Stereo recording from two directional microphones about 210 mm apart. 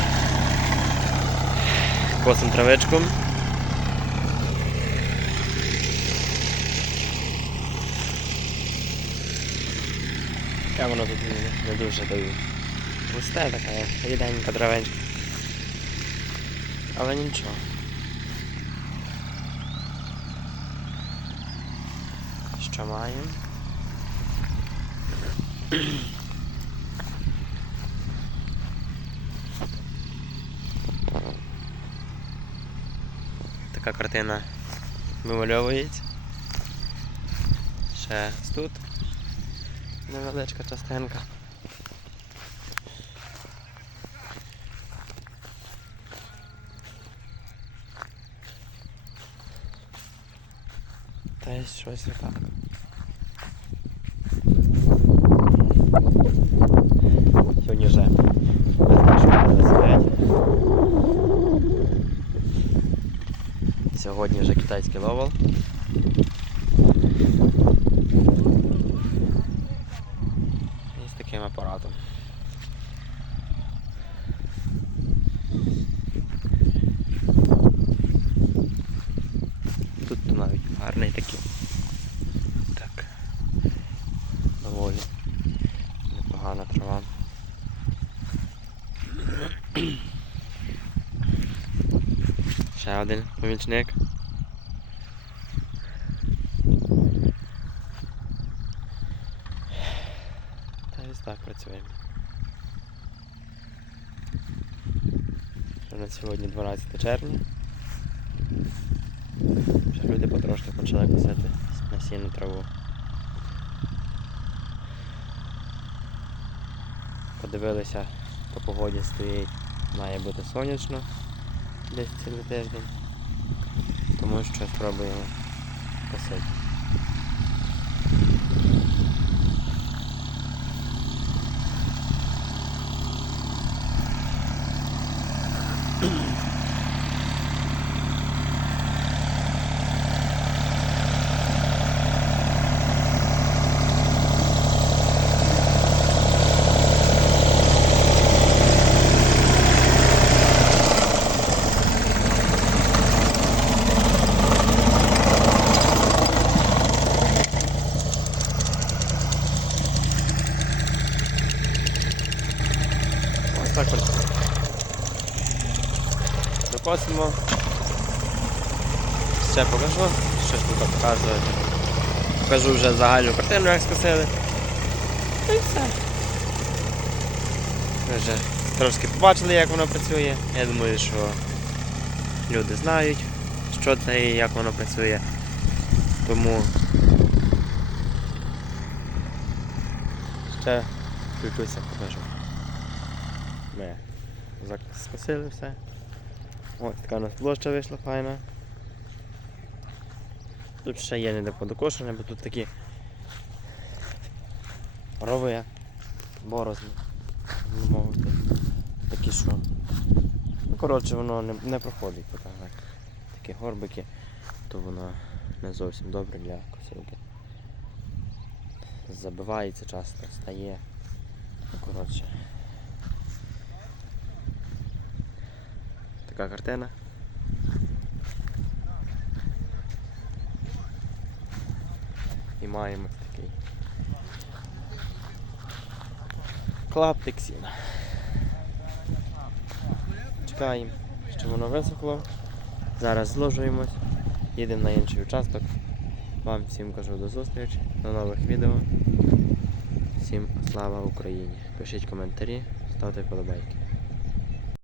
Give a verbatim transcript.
Kosam traweczką. Ja воно тут не дуже даю. Густе така, ріденька травенька. Але нічого. Що маємо? Така картина вимальовується. Ще тут невеличка частинка. Та й щось отак. Сьогодні вже без нашого засвять. Сьогодні вже китайський ловол. І з таким апаратом. Тут навіть гарний такий. Так. Доволі непогана трава. Ще один помічник. Та ось так працюємо. Вже на сьогодні дванадцяте червня. Вже люди потрошки почали косити насінну траву. Подивилися, по погоді стоїть, має бути сонячно десь цілий тиждень, тому що спробуємо косити. Так працює. Докосимо. Ще покажу, що ж тут показувати. Покажу вже загальну картину, як скосили. І все. Ви вже трошки побачили, як воно працює. Я думаю, що люди знають, що це і як воно працює. Тому ще включуся, покажу. Ми скосили все. Ось така у нас площа вийшла файна. Тут ще є не подокошене, бо тут такі рови, борозні. Такі що. Ну, коротше, воно не, не проходить поки. Такі горбики, то воно не зовсім добре для косилки. Забивається часто, стає. Ну, коротше. Така картина. І маємо такий клаптик сіна. Чекаємо, що воно висохло. Зараз зложуємось, їдемо на інший участок. Вам всім кажу до зустрічі, до нових відео. Всім слава Україні! Пишіть коментарі, ставте вподобайки.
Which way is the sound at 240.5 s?
5° left (ahead or behind).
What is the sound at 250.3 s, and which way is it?
Speech, centre (ahead or behind).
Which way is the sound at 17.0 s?
10° left (ahead or behind).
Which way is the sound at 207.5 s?
15° right (ahead or behind).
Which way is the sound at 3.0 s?
5° right (ahead or behind).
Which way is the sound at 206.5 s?
10° left (ahead or behind).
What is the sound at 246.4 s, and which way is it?
Speech, 10° left (ahead or behind).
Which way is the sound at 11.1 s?
60° left (ahead or behind).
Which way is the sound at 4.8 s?
50° left (ahead or behind).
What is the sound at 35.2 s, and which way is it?
Speech, 5° left (ahead or behind).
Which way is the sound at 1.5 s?
10° left (ahead or behind).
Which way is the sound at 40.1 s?
15° left (ahead or behind).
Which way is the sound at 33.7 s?
10° left (ahead or behind).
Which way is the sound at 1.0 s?
25° left (ahead or behind).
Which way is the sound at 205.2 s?
5° right (ahead or behind).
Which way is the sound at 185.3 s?
5° left (ahead or behind).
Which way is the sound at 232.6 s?
5° left (ahead or behind).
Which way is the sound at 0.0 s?
15° left (ahead or behind).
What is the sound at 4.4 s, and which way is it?
Vehicle, 25° left (ahead or behind).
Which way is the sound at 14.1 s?
5° left (ahead or behind).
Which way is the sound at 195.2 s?
Centre (ahead or behind).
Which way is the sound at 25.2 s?
5° left (ahead or behind).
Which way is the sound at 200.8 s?
Centre (ahead or behind).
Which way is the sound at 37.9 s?
Centre (ahead or behind).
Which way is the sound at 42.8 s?
Centre (ahead or behind).